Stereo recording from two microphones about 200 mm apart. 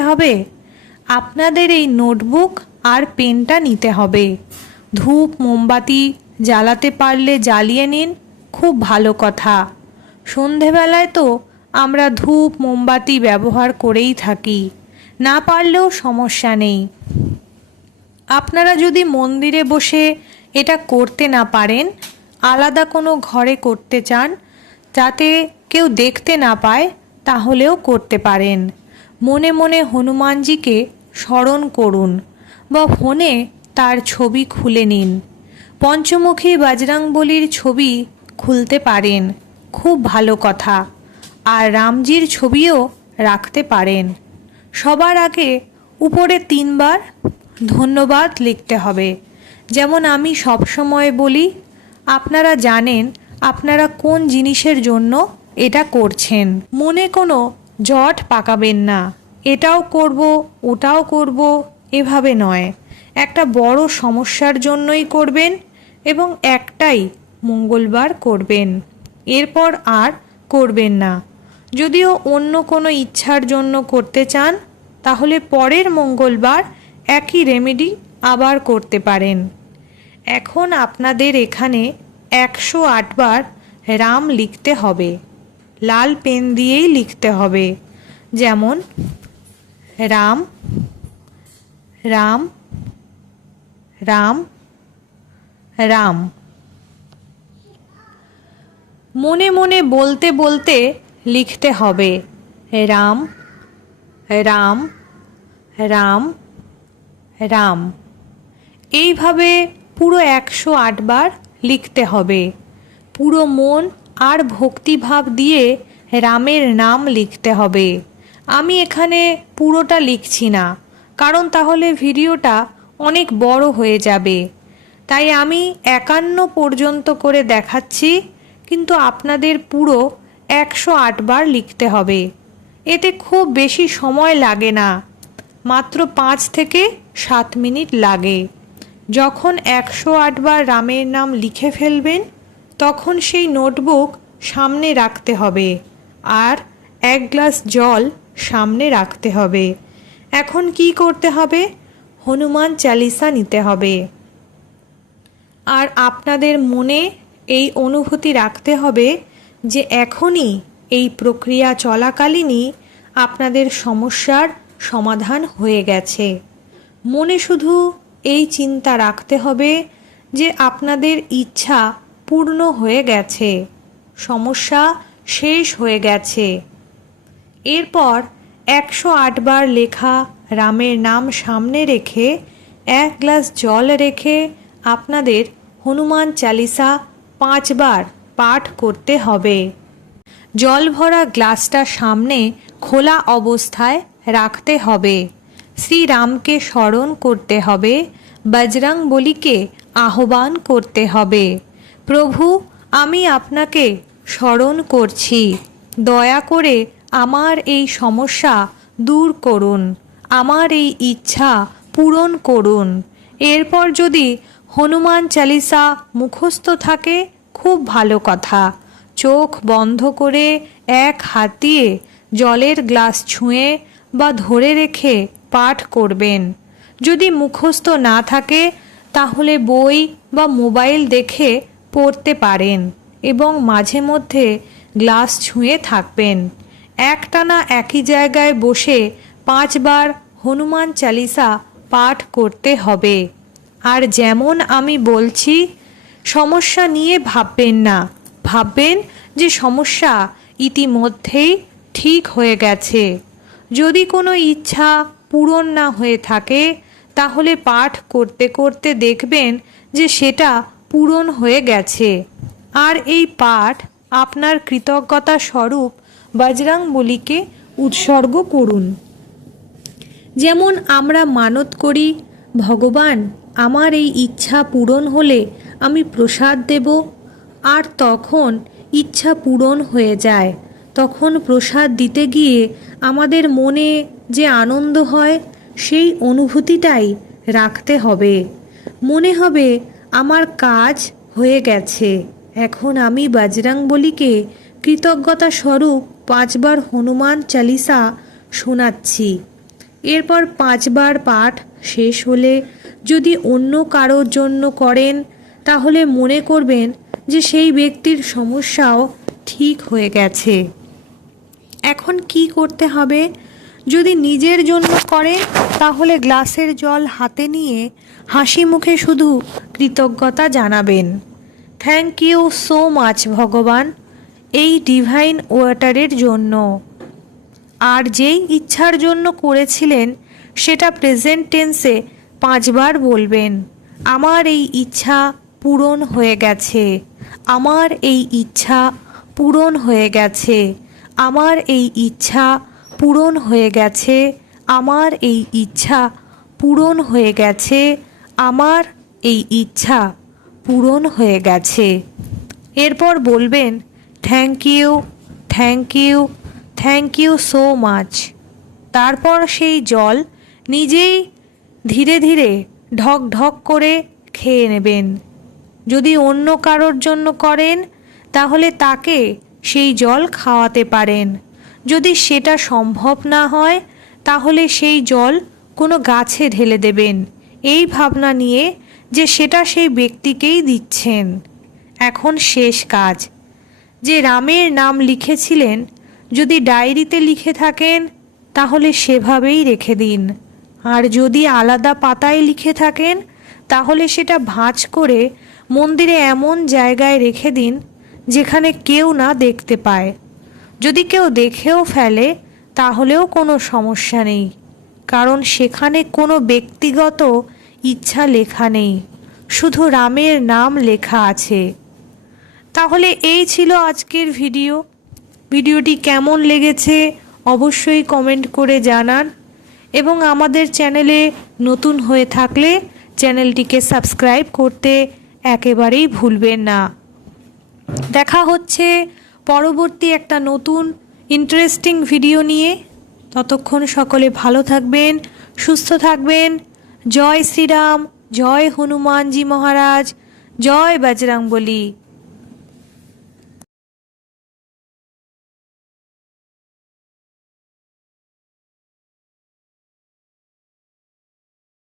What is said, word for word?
হবে, আপনাদের এই নোটবুক আর পেনটা নিতে হবে। ধূপ মোমবাতি জ্বালাতে পারলে জ্বালিয়ে নিন, খুব ভালো কথা। সন্ধেবেলায় তো আমরা ধূপ মোমবাতি ব্যবহার করেই থাকি, না পারলেও সমস্যা নেই। আপনারা যদি মন্দিরে বসে এটা করতে না পারেন, আলাদা কোনো ঘরে করতে চান যাতে কেউ দেখতে না পায়, তাহলেও করতে পারেন। মনে মনে হনুমানজিকে স্মরণ করুন বা ফোনে তার ছবি খুলে নিন। পঞ্চমুখী বজরংবলীর ছবি খুলতে পারেন, খুব ভালো কথা। আর রামজির ছবিও রাখতে পারেন। সবার আগে উপরে তিনবার ধন্যবাদ লিখতে হবে। যেমন আমি সবসময় বলি, আপনারা জানেন আপনারা কোন জিনিসের জন্য এটা করছেন। মনে কোনো জট পাকাবেন না, এটাও করব ওটাও করব এভাবে নয়। একটা বড় সমস্যার জন্যই করবেন এবং একটাই মঙ্গলবার করবেন, এরপর আর করবেন না। যদিও অন্য কোনো ইচ্ছার জন্য করতে চান, তাহলে পরের মঙ্গলবার একই রেমেডি আবার করতে পারেন। এখন আপনাদের এখানে একশো আটবার রাম লিখতে হবে। লাল পেন দিয়েই লিখতে হবে। যেমন রাম রাম রাম রাম। মনে মনে বলতে বলতে লিখতে হবে রাম রাম রাম রাম। এইভাবে পুরো একশো আটবার লিখতে হবে। পুরো মন আর ভক্তিভাব দিয়ে রামের নাম লিখতে হবে। আমি এখানে পুরোটা লিখছি না, কারণ তাহলে ভিডিওটা অনেক বড় হয়ে যাবে। তাই আমি একান্ন পর্যন্ত করে দেখাচ্ছি, কিন্তু আপনাদের পুরো একশো আটবার লিখতে হবে। এতে খুব বেশি সময় লাগে না, মাত্র পাঁচ থেকে সাত মিনিট লাগে। যখন একশো আটবার রামের নাম লিখে ফেলবেন, তখন সেই নোটবুক সামনে রাখতে হবে আর এক গ্লাস জল সামনে রাখতে হবে। এখন কি করতে হবে? হনুমান চালিসা নিতে হবে। আর আপনাদের মনে এই অনুভূতি রাখতে হবে যে এখনই এই প্রক্রিয়া চলাকালীনই আপনাদের সমস্যার সমাধান হয়ে গেছে। মনে শুধু এই চিন্তা রাখতে হবে যে আপনাদের ইচ্ছা পূর্ণ হয়ে গেছে, সমস্যা শেষ হয়ে গেছে। এরপর একশো আটবার লেখা রামের নাম সামনে রেখে এক গ্লাস জল রেখে আপনাদের হনুমান চালিসা পাঁচবার পাঠ করতে হবে। জল ভরা গ্লাসটা সামনে খোলা অবস্থায় রাখতে হবে। শ্রীরামকে স্মরণ করতে হবে, বজরংবলীকে আহ্বান করতে হবে। প্রভু, আমি আপনাকে স্মরণ করছি, দয়া করে আমার এই সমস্যা দূর করুন, আমার এই ইচ্ছা পূরণ করুন। এরপর যদি হনুমান চালিসা মুখস্থ থাকে, খুব ভালো কথা। চোখ বন্ধ করে এক হাত দিয়ে জলের গ্লাস ছুঁয়ে বা ধরে রেখে পাঠ করবেন। যদি মুখস্থ না থাকে, তাহলে বই বা মোবাইল দেখে পড়তে পারেন এবং মাঝে মধ্যে গ্লাস ছুঁয়ে থাকবেন। একটানা একই জায়গায় বসে পাঁচবার হনুমান চালিসা পাঠ করতে হবে। আর যেমন আমি বলছি, সমস্যা নিয়ে ভাববেন না, ভাববেন যে সমস্যা ইতিমধ্যেই ঠিক হয়ে গেছে। যদি কোনো ইচ্ছা পূরণ না হয়ে থাকে তাহলে পাঠ করতে করতে দেখবেন যে সেটা পূরণ হয়ে গেছে। আর এই পাঠ আপনার কৃতজ্ঞতা স্বরূপ বজরংবলীকে উৎসর্গ করুন। যেমন আমরা মানত করি, ভগবান আমার এই ইচ্ছা পূরণ হলে আমি প্রসাদ দেব, আর তখন ইচ্ছা পূরণ হয়ে যায়। তখন প্রসাদ দিতে গিয়ে আমাদের মনে যে আনন্দ হয় সেই অনুভূতিটাই রাখতে হবে। মনে হবে আমার কাজ হয়ে গেছে, এখন আমি বজরংবলীকে কৃতজ্ঞতা স্বরূপ পাঁচবার হনুমান চালিসা শোনাচ্ছি। এরপর পাঁচবার পাঠ শেষ হলে যদি অন্য কারোর জন্য করেন তাহলে মনে করবেন যে সেই ব্যক্তির সমস্যাও ঠিক হয়ে গেছে। এখন কি করতে হবে? যদি নিজের জন্য করেন তাহলে গ্লাসের জল হাতে নিয়ে হাসি মুখে শুধু কৃতজ্ঞতা জানাবেন। থ্যাংক ইউ সো মাচ ভগবান এই ডিভাইন ওয়াটারের জন্য। আর যেই ইচ্ছার জন্য করেছিলেন সেটা প্রেজেন্ট টেন্সে পাঁচবার বলবেন, আমার এই ইচ্ছা পূরণ হয়ে গেছে, আমার এই ইচ্ছা পূরণ হয়ে গেছে, আমার এই ইচ্ছা পূরণ হয়ে গেছে, আমার এই ইচ্ছা পূরণ হয়ে গেছে, আমার এই ইচ্ছা পূরণ হয়ে গেছে। এরপর বলবেন thank you, thank you, thank you so much. তারপর সেই জল নিজেই ধীরে ধীরে ঢক ঢক করে খেয়ে নেবেন। যদি অন্য কারোর জন্য করেন তাহলে তাকে সেই জল খাওয়াতে পারেন। যদি সেটা সম্ভব না হয় তাহলে সেই জল কোনো গাছে ঢেলে দেবেন, এই ভাবনা নিয়ে যে সেটা সেই ব্যক্তিকেই দিচ্ছেন। এখন শেষ কাজ, যে রামের নাম লিখেছিলেন যদি ডায়েরিতে লিখে থাকেন তাহলে সেভাবেই রেখে দিন, আর যদি আলাদা পাতায় লিখে থাকেন তাহলে সেটা ভাঁজ করে মন্দিরে এমন জায়গায় রেখে দিন যেখানে কেউ না দেখতে পায়। যদি কেউ দেখেও ফেলে তাহলেও কোনো সমস্যা নেই, কারণ সেখানে কোনো ব্যক্তিগত ইচ্ছা লেখা নেই, শুধু রামের নাম লেখা আছে। তাহলে এই ছিল আজকের ভিডিও। ভিডিওটি কেমন লেগেছে অবশ্যই কমেন্ট করে জানান, এবং আমাদের চ্যানেলে নতুন হয়ে থাকলে চ্যানেলটিকে সাবস্ক্রাইব করতে একেবারেই ভুলবেন না। দেখা হচ্ছে পরবর্তী একটা নতুন ইন্টারেস্টিং ভিডিও নিয়ে। ততক্ষণ সকলে ভালো থাকবেন, সুস্থ থাকবেন। জয় শ্রীরাম, জয় হনুমানজি মহারাজ, জয় বজরংবলী।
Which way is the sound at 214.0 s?
45° left (ahead or behind).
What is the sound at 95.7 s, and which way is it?
A woman's voice, 55° left (ahead or behind).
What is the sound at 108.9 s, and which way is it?
A woman's voice, 45° left (ahead or behind).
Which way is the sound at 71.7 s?
50° left (ahead or behind).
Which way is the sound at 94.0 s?
50° left (ahead or behind).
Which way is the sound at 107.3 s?
50° left (ahead or behind).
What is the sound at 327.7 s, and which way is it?
Speech, 60° left (ahead or behind).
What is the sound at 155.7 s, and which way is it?
A woman's voice, 45° left (ahead or behind).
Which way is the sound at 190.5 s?
45° left (ahead or behind).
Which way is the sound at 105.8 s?
50° left (ahead or behind).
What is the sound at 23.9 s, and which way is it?
A woman's voice, 50° left (ahead or behind).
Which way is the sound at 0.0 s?
50° left (ahead or behind).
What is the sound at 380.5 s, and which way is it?
A woman's voice, 50° left (ahead or behind).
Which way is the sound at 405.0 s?
55° left (ahead or behind).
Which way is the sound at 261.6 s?
45° left (ahead or behind).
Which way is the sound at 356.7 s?
55° left (ahead or behind).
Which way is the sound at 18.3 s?
50° left (ahead or behind).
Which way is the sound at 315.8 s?
55° left (ahead or behind).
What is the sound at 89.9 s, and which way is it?
Speech, 55° left (ahead or behind).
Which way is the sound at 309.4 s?
45° left (ahead or behind).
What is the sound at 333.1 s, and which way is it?
A woman's voice, 55° left (ahead or behind).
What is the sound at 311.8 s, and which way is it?
A woman's voice, 65° left (ahead or behind).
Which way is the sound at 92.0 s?
55° left (ahead or behind).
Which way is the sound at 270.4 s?
35° left (ahead or behind).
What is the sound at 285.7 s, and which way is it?
A woman's voice, 40° left (ahead or behind).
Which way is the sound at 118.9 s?
40° left (ahead or behind).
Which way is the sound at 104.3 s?
45° left (ahead or behind).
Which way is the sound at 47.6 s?
50° left (ahead or behind).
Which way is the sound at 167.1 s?
35° left (ahead or behind).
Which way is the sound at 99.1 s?
35° left (ahead or behind).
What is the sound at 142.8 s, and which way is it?
A woman's voice, 45° left (ahead or behind).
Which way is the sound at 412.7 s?
50° left (ahead or behind).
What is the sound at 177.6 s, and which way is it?
A woman's voice, 40° left (ahead or behind).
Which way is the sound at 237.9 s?
45° left (ahead or behind).